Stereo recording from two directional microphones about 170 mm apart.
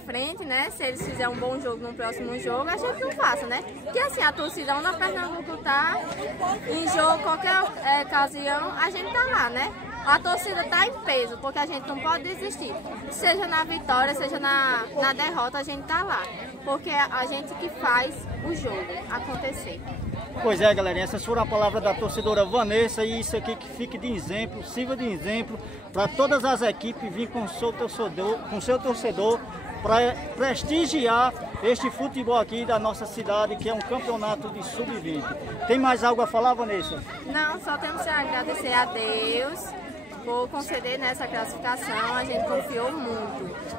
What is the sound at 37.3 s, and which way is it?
A woman's voice, 15° left (ahead or behind).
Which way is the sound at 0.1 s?
15° left (ahead or behind).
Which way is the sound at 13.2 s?
20° left (ahead or behind).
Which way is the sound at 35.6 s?
5° right (ahead or behind).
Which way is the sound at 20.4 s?
5° right (ahead or behind).